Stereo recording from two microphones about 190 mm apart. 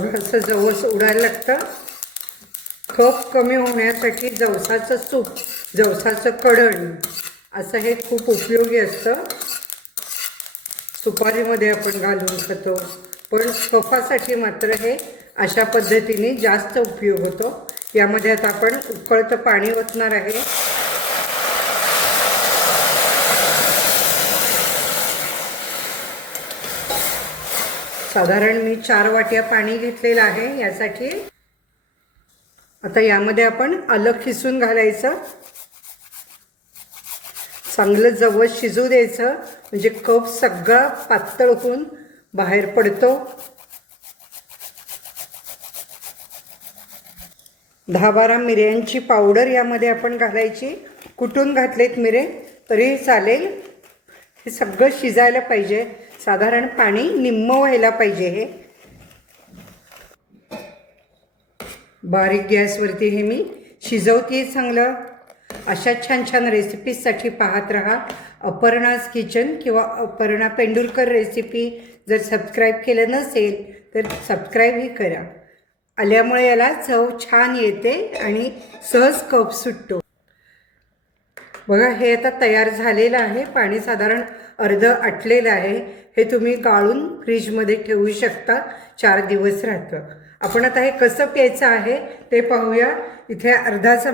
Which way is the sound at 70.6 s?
50° left (ahead or behind).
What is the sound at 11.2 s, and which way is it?
Speech, 45° left (ahead or behind).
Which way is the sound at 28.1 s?
50° left (ahead or behind).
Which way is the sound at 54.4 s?
45° left (ahead or behind).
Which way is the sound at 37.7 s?
45° left (ahead or behind).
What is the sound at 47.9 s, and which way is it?
Speech, 40° left (ahead or behind).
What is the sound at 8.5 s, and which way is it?
Speech, 55° left (ahead or behind).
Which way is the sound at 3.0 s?
55° left (ahead or behind).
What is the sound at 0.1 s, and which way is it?
Speech, 50° left (ahead or behind).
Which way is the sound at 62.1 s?
55° left (ahead or behind).